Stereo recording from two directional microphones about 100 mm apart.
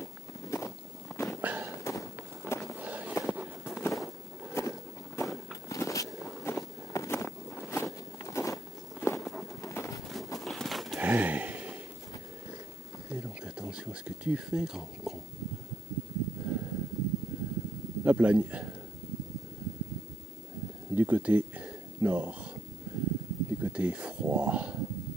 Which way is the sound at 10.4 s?
Centre (ahead or behind).